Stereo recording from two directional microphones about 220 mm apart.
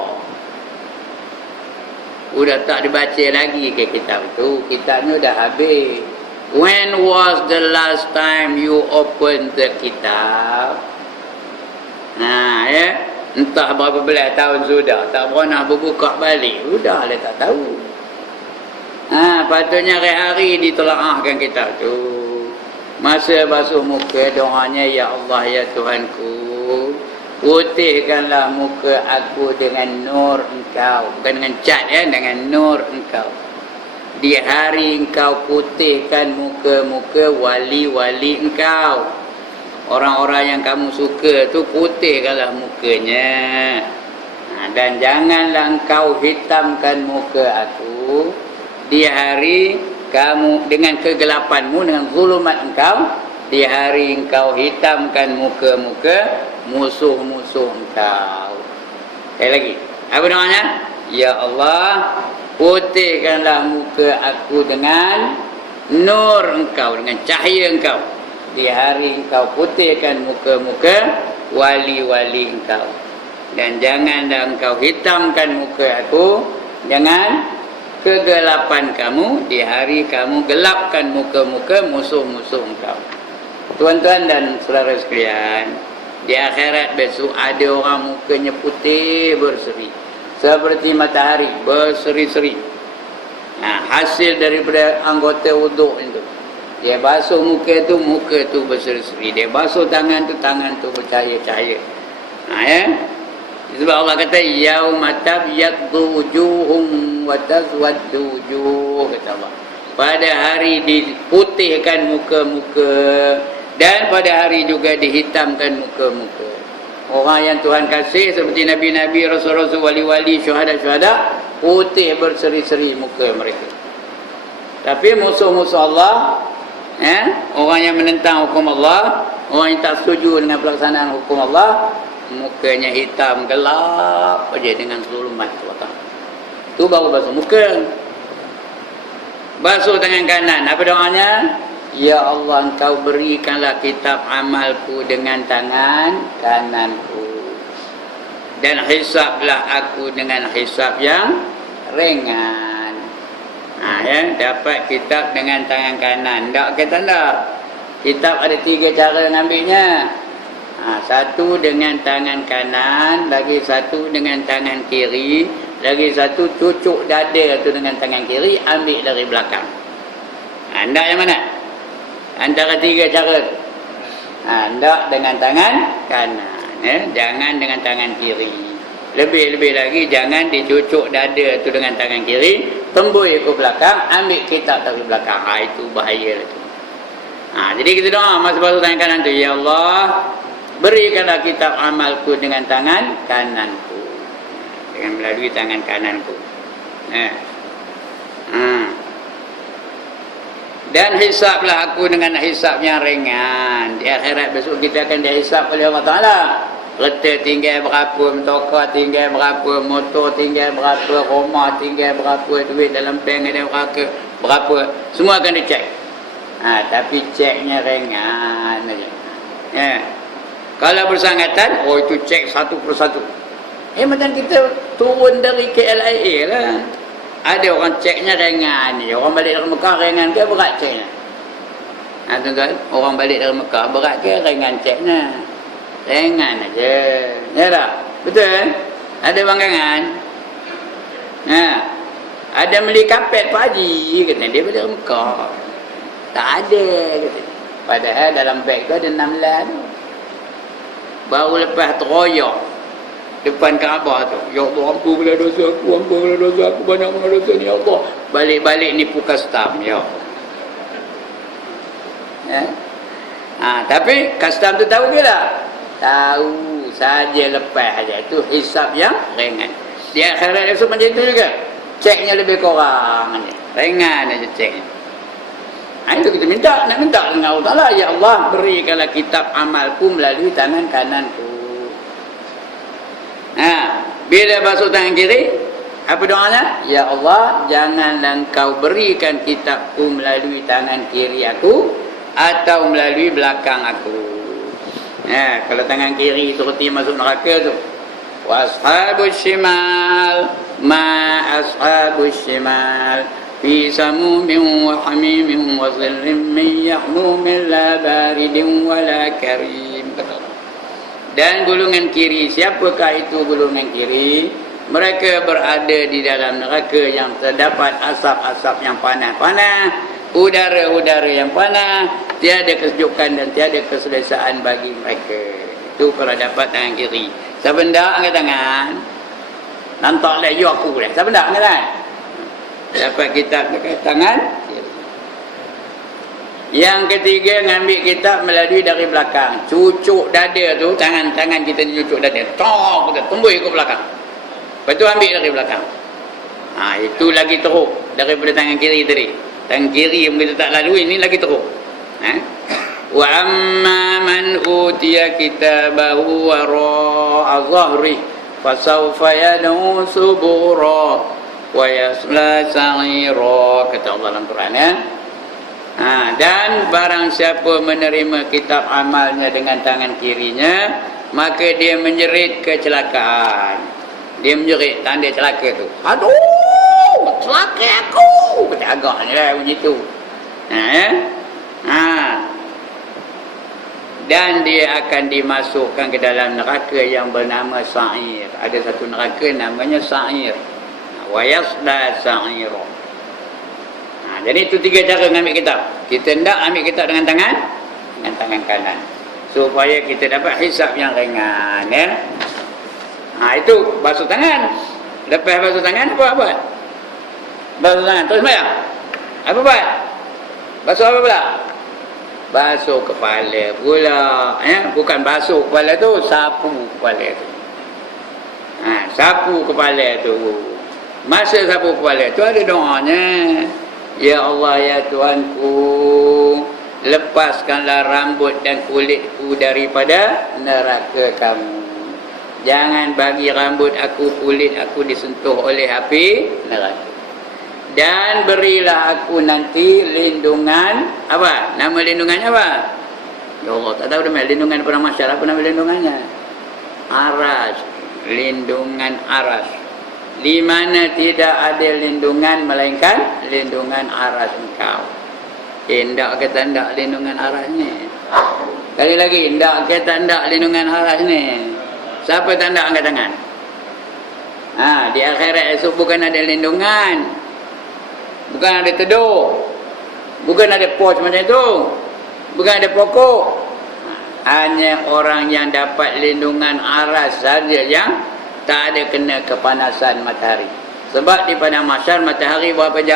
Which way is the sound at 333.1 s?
Centre (ahead or behind).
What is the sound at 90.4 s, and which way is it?
A man's voice, 15° left (ahead or behind).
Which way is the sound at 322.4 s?
Centre (ahead or behind).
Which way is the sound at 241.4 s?
5° left (ahead or behind).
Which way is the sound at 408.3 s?
5° right (ahead or behind).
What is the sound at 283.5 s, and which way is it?
A man's voice, centre (ahead or behind).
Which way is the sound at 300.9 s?
Centre (ahead or behind).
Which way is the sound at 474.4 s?
10° left (ahead or behind).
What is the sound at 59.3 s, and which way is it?
A man's voice, 10° left (ahead or behind).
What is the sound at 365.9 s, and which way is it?
Speech, 5° left (ahead or behind).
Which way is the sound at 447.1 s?
10° left (ahead or behind).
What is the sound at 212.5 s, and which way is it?
A man's voice, 10° left (ahead or behind).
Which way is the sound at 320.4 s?
Centre (ahead or behind).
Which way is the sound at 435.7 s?
Centre (ahead or behind).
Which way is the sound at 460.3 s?
Centre (ahead or behind).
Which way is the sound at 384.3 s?
Centre (ahead or behind).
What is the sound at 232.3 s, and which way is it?
A man's voice, 5° left (ahead or behind).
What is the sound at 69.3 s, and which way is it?
A man's voice, 10° left (ahead or behind).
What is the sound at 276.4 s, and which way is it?
Speech, 10° left (ahead or behind).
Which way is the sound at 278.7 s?
5° left (ahead or behind).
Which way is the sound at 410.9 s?
5° left (ahead or behind).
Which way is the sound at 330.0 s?
10° left (ahead or behind).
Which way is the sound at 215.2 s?
5° left (ahead or behind).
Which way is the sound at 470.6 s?
10° left (ahead or behind).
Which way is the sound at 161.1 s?
10° left (ahead or behind).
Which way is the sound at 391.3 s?
Centre (ahead or behind).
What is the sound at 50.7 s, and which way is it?
A man's voice, 5° right (ahead or behind).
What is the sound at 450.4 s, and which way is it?
A man's voice, 5° right (ahead or behind).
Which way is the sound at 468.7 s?
5° right (ahead or behind).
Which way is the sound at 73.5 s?
5° right (ahead or behind).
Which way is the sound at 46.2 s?
10° left (ahead or behind).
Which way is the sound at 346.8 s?
Centre (ahead or behind).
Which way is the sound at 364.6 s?
10° left (ahead or behind).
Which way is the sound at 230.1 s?
10° left (ahead or behind).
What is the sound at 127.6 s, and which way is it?
A man's voice, centre (ahead or behind).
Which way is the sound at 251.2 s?
5° left (ahead or behind).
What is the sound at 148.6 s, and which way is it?
A man's voice, centre (ahead or behind).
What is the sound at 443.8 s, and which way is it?
A man's voice, 5° left (ahead or behind).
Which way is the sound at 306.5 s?
10° left (ahead or behind).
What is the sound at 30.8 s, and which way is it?
Speech, 10° left (ahead or behind).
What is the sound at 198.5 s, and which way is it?
Owl, 5° left (ahead or behind).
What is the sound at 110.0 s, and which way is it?
A man's voice, 5° left (ahead or behind).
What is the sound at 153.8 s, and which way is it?
A man's voice, 5° left (ahead or behind).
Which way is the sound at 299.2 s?
Centre (ahead or behind).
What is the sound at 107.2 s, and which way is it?
A man's voice, 15° left (ahead or behind).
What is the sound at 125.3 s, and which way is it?
A man's voice, 15° left (ahead or behind).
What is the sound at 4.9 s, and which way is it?
A man's voice, 15° left (ahead or behind).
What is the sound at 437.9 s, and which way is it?
A man's voice, 5° left (ahead or behind).